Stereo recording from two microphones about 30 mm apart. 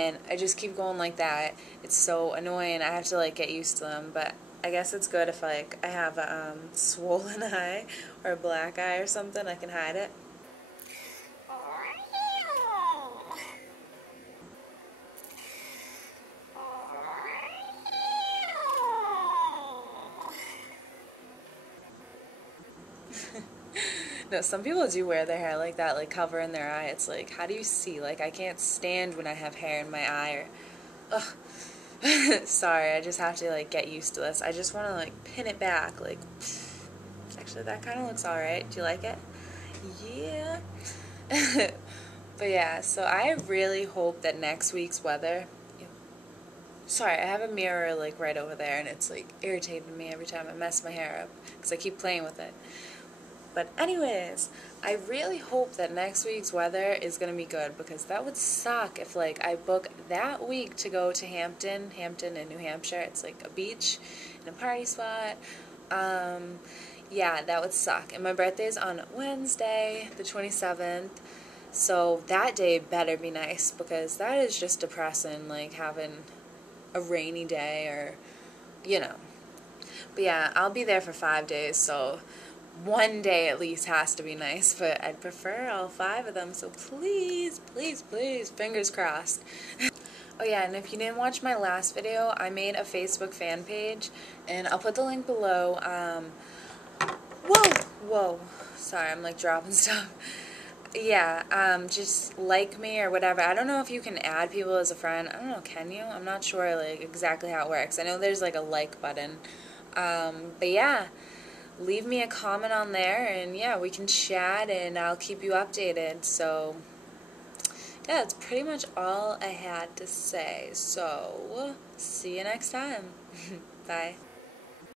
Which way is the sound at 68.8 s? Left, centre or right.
Centre.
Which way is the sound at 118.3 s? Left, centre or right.
Centre.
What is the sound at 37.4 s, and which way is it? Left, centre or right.
A woman's voice, centre.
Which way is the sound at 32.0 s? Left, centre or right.
Centre.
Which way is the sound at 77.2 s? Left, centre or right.
Centre.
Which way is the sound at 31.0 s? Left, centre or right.
Centre.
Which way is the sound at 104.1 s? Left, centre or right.
Centre.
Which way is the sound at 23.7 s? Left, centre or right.
Centre.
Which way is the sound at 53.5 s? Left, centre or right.
Centre.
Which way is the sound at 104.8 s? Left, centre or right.
Centre.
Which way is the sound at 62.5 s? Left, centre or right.
Centre.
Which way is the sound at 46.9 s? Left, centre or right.
Centre.